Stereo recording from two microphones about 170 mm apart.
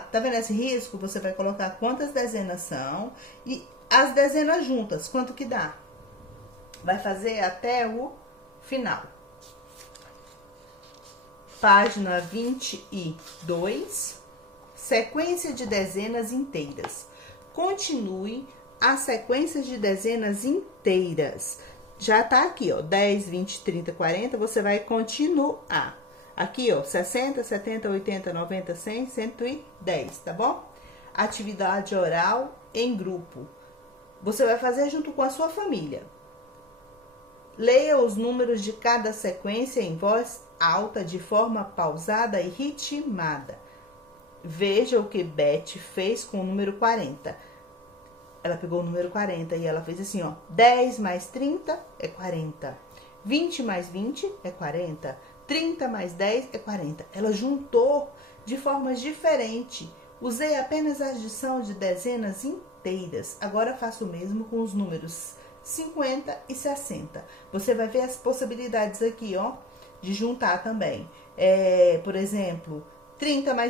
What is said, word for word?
Tá vendo esse risco? Você vai colocar quantas dezenas são e as dezenas juntas, quanto que dá? Vai fazer até o final. Página vinte e dois, sequência de dezenas inteiras. Continue as sequências de dezenas inteiras. Já tá aqui, ó, dez, vinte, trinta, quarenta, você vai continuar. Aqui, ó, sessenta, setenta, oitenta, noventa, cem, cento e dez, tá bom? Atividade oral em grupo. Você vai fazer junto com a sua família. Leia os números de cada sequência em voz alta, de forma pausada e ritmada. Veja o que Beth fez com o número quarenta. Ela pegou o número quarenta e ela fez assim, ó. dez mais trinta é quarenta. vinte mais vinte é quarenta. trinta mais dez é quarenta. Ela juntou de formas diferentes. Usei apenas a adição de dezenas inteiras. Agora faço o mesmo com os números cinquenta e sessenta. Você vai ver as possibilidades aqui, ó, de juntar também. É, por exemplo, trinta mais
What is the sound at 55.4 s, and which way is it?
Speech, 65° left (ahead or behind).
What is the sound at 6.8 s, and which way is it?
Speech, 60° left (ahead or behind).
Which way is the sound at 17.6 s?
65° left (ahead or behind).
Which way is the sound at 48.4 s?
60° left (ahead or behind).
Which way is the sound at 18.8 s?
65° left (ahead or behind).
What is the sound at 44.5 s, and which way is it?
Speech, 60° left (ahead or behind).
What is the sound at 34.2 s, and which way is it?
Speech, 60° left (ahead or behind).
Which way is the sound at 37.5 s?
65° left (ahead or behind).